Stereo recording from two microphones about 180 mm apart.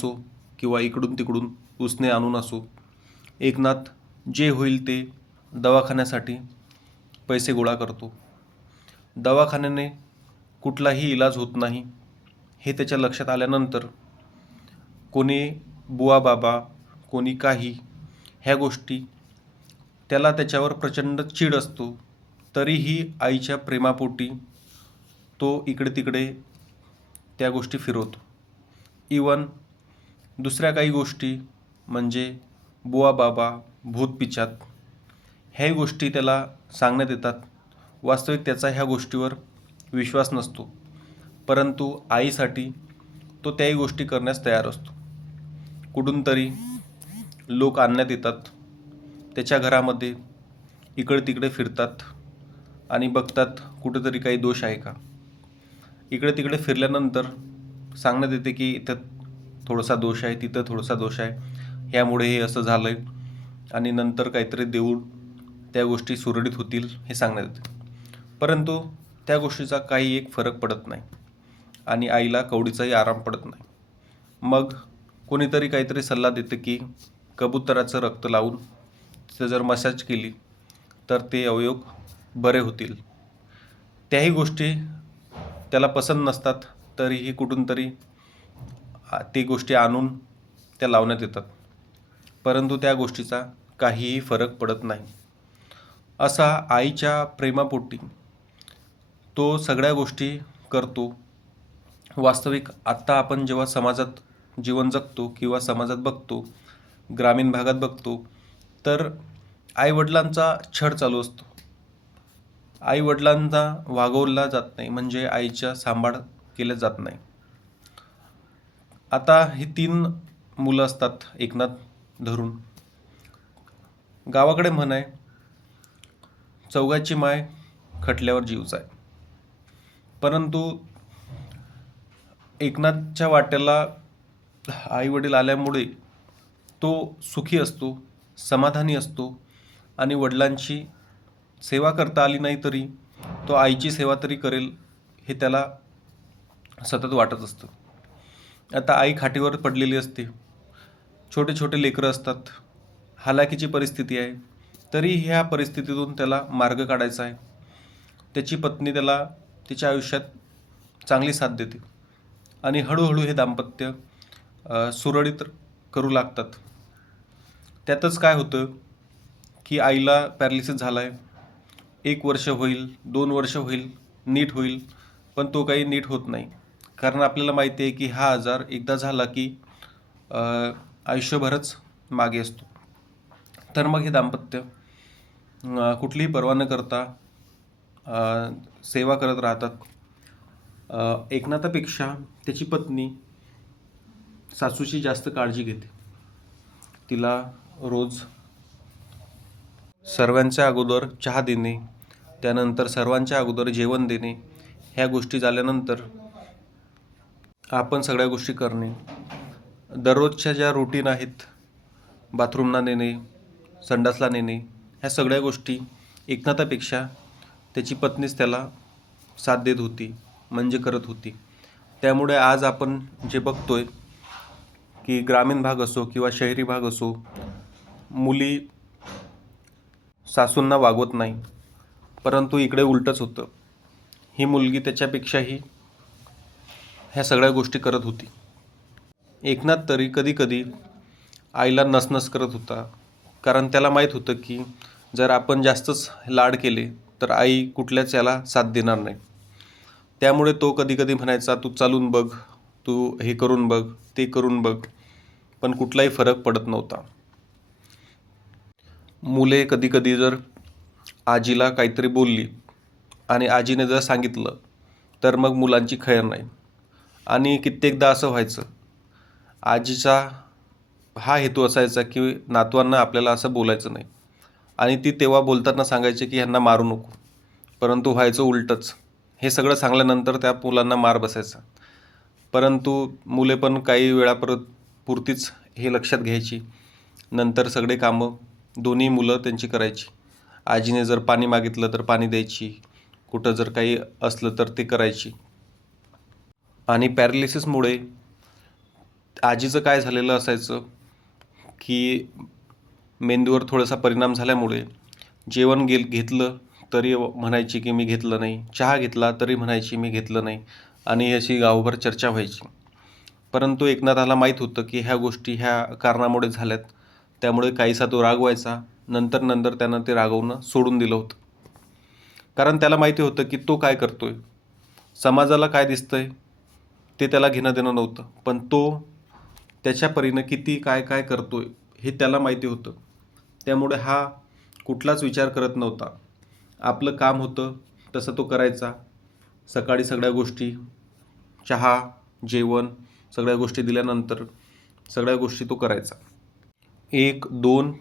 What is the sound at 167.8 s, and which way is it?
A man's voice, 5° left (ahead or behind).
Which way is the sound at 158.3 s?
5° left (ahead or behind).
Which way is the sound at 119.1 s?
Centre (ahead or behind).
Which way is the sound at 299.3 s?
Centre (ahead or behind).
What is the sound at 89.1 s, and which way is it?
Speech, centre (ahead or behind).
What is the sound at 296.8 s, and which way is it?
A man's voice, centre (ahead or behind).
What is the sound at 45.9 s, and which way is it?
Speech, centre (ahead or behind).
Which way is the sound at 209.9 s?
5° right (ahead or behind).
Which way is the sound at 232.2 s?
Centre (ahead or behind).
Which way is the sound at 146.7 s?
5° left (ahead or behind).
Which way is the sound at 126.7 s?
Centre (ahead or behind).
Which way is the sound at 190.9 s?
5° left (ahead or behind).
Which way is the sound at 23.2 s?
Centre (ahead or behind).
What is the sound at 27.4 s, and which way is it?
Speech, centre (ahead or behind).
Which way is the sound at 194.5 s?
10° left (ahead or behind).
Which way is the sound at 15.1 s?
Centre (ahead or behind).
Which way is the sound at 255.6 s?
5° left (ahead or behind).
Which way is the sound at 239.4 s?
5° left (ahead or behind).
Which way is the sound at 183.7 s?
5° left (ahead or behind).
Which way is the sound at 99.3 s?
5° left (ahead or behind).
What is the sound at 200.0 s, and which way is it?
Speech, 5° left (ahead or behind).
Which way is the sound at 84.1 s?
5° left (ahead or behind).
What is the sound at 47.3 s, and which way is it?
Speech, centre (ahead or behind).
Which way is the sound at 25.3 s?
Centre (ahead or behind).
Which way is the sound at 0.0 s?
Centre (ahead or behind).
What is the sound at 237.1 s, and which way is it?
Speech, 5° left (ahead or behind).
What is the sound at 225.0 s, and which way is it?
A man's voice, 10° left (ahead or behind).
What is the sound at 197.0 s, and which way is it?
Speech, 15° left (ahead or behind).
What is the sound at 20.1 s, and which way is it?
Speech, 5° left (ahead or behind).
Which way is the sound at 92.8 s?
Centre (ahead or behind).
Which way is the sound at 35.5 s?
5° left (ahead or behind).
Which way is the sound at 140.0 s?
5° left (ahead or behind).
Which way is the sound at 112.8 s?
5° left (ahead or behind).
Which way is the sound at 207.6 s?
5° left (ahead or behind).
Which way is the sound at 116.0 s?
Centre (ahead or behind).